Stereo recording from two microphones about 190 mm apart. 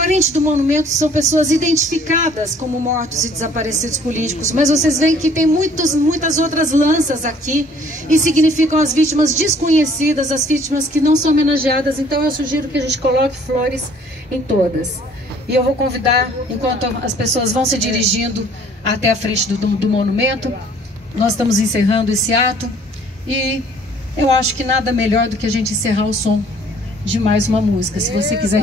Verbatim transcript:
Parentes do monumento são pessoas identificadas como mortos e desaparecidos políticos, mas vocês veem que tem muitos, muitas outras lanças aqui e significam as vítimas desconhecidas, as vítimas que não são homenageadas. Então eu sugiro que a gente coloque flores em todas. E eu vou convidar, enquanto as pessoas vão se dirigindo até a frente do, do, do monumento, nós estamos encerrando esse ato e eu acho que nada melhor do que a gente encerrar o som de mais uma música. Se você quiser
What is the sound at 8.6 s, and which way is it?
A woman's voice, 35° right (ahead or behind).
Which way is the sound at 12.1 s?
60° right (ahead or behind).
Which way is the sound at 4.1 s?
40° right (ahead or behind).